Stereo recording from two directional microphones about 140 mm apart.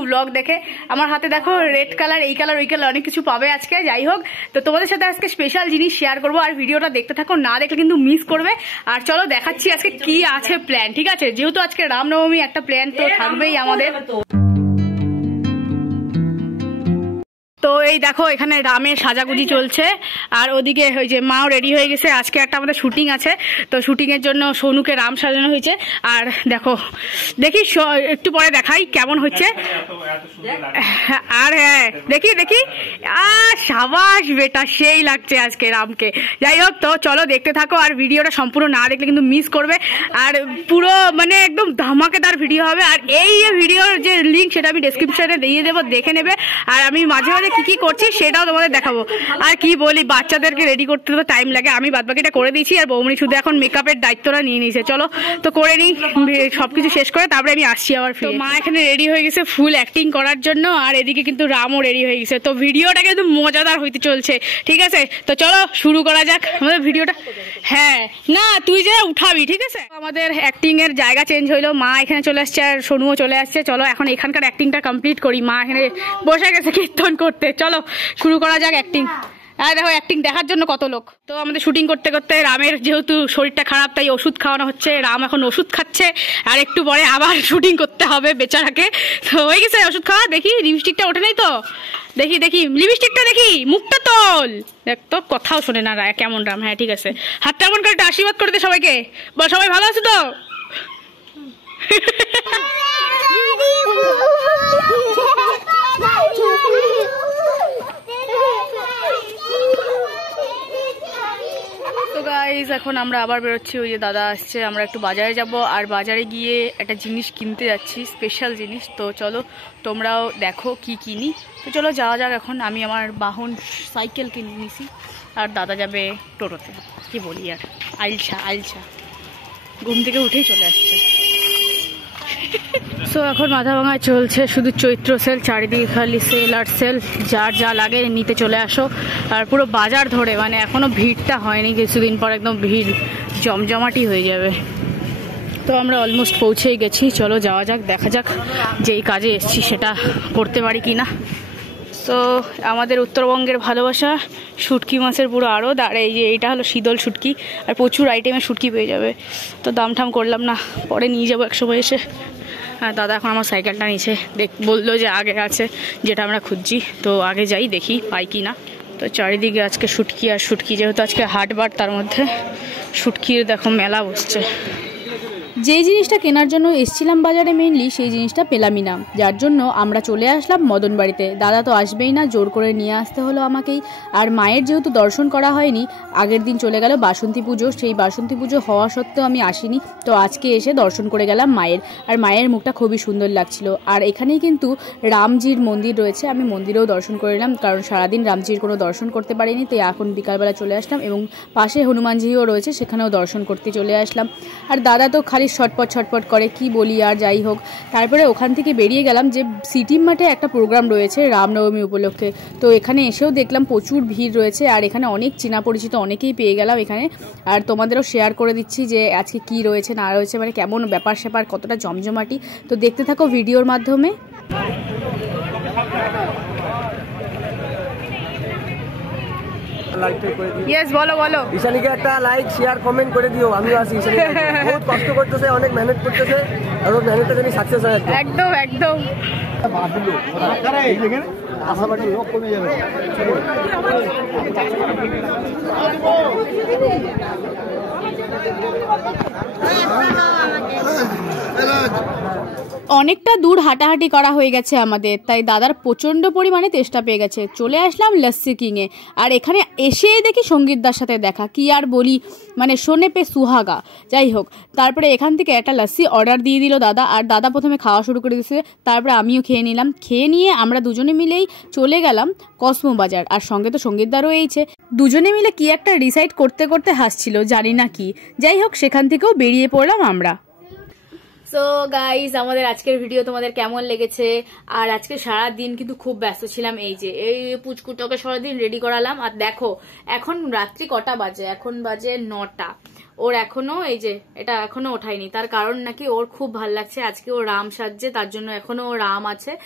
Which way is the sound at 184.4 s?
30° left (ahead or behind).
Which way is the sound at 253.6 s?
45° left (ahead or behind).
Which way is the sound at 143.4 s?
15° right (ahead or behind).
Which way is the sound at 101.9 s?
5° right (ahead or behind).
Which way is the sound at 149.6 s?
45° right (ahead or behind).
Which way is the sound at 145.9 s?
35° right (ahead or behind).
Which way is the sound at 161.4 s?
35° right (ahead or behind).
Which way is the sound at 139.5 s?
15° right (ahead or behind).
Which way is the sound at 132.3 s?
45° right (ahead or behind).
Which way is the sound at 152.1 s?
Centre (ahead or behind).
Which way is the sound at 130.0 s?
30° right (ahead or behind).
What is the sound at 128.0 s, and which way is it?
Speech, 15° right (ahead or behind).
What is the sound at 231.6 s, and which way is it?
Speech, 35° right (ahead or behind).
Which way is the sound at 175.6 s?
45° left (ahead or behind).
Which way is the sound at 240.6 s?
20° left (ahead or behind).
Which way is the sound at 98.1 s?
5° right (ahead or behind).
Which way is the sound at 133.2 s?
30° right (ahead or behind).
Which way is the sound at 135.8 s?
30° right (ahead or behind).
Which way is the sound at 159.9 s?
10° right (ahead or behind).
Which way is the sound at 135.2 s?
20° right (ahead or behind).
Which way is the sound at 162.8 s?
15° right (ahead or behind).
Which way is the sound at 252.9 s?
45° left (ahead or behind).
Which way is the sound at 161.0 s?
25° right (ahead or behind).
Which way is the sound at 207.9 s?
40° left (ahead or behind).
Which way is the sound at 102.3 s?
5° right (ahead or behind).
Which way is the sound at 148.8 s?
25° right (ahead or behind).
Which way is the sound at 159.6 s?
20° right (ahead or behind).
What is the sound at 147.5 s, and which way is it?
Speech, 60° right (ahead or behind).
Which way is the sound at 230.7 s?
10° right (ahead or behind).